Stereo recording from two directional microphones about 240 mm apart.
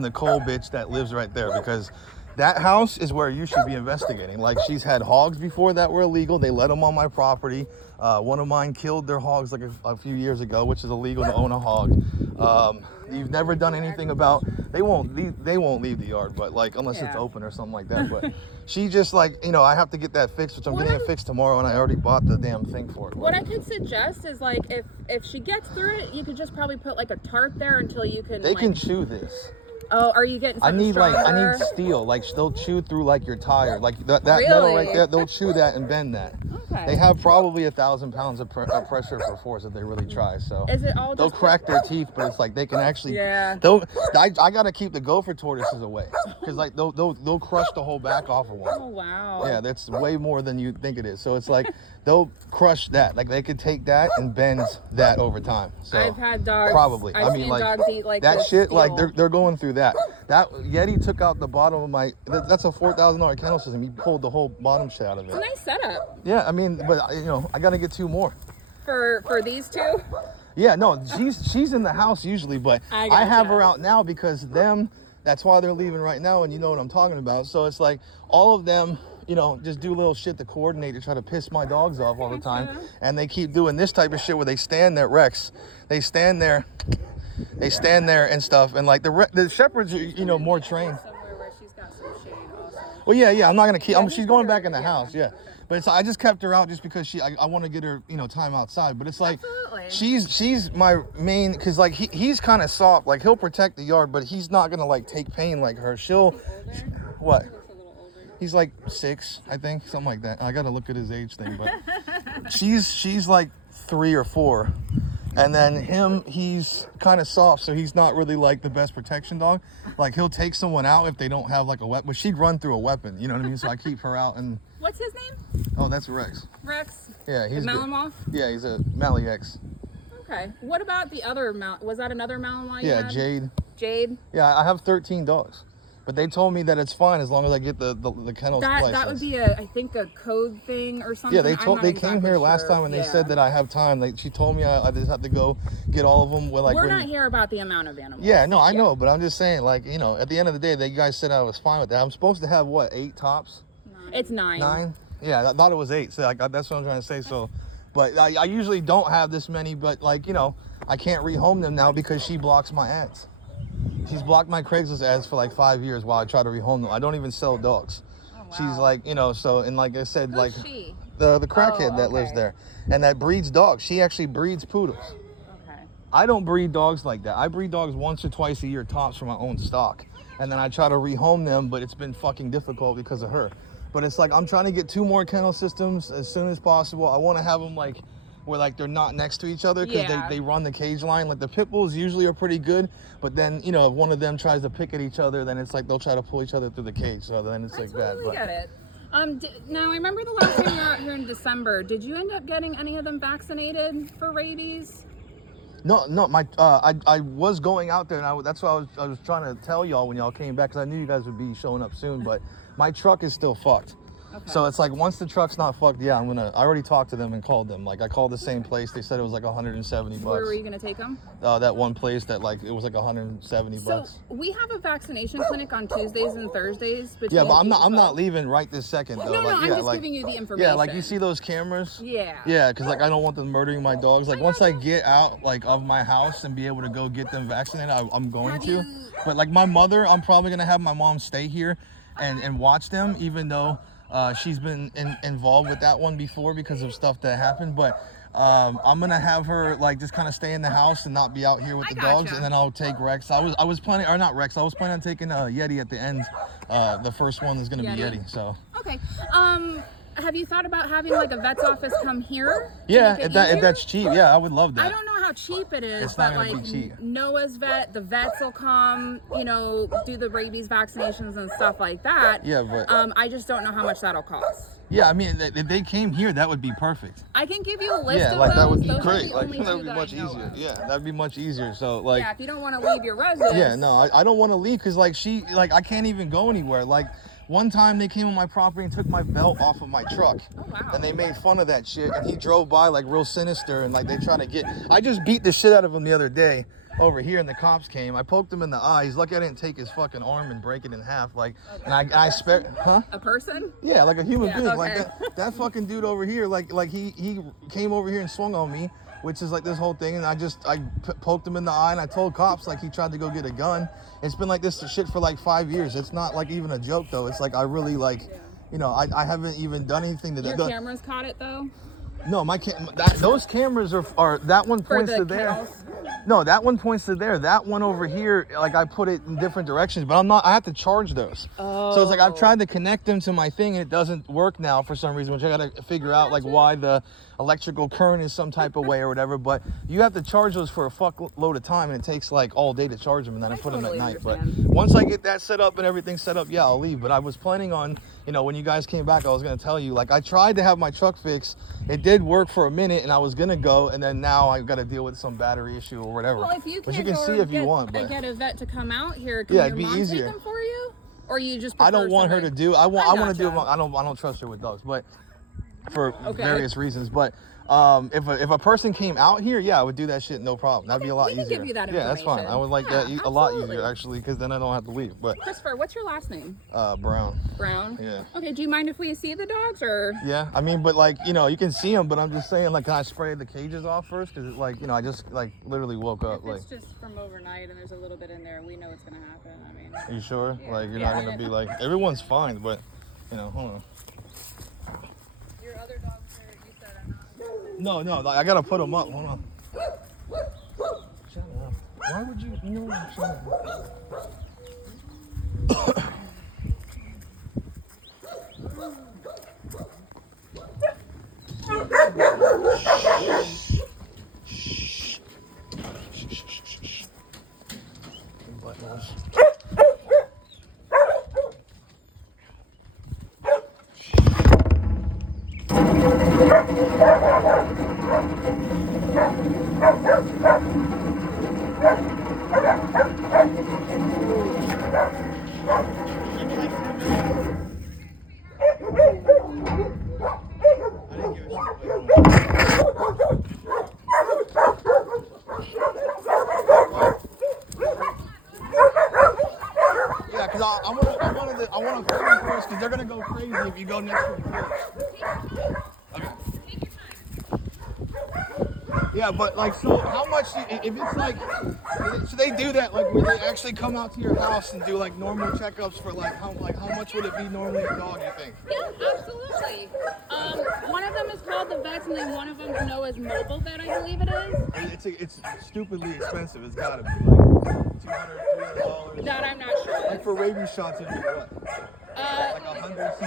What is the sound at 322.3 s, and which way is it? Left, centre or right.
Speech, centre.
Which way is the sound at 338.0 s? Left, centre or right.
Right.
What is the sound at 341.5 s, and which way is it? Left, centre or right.
Speech, right.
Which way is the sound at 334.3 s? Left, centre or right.
Right.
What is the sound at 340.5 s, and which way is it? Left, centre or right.
Speech, right.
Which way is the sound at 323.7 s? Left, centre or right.
Centre.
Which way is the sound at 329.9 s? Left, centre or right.
Centre.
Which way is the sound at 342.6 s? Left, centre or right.
Right.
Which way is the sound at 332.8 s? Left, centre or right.
Right.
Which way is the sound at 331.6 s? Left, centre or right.
Centre.